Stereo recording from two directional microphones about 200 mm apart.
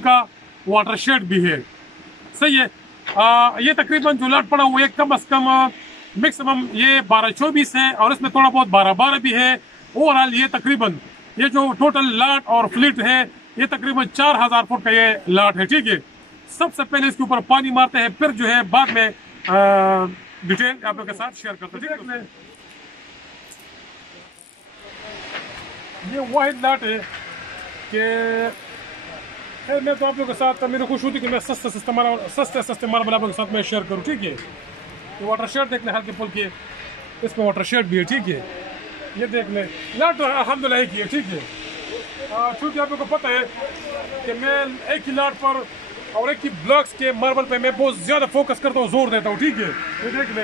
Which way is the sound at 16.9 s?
5° right (ahead or behind).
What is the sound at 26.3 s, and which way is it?
Speech, 10° right (ahead or behind).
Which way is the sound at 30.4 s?
40° right (ahead or behind).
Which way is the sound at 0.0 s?
5° right (ahead or behind).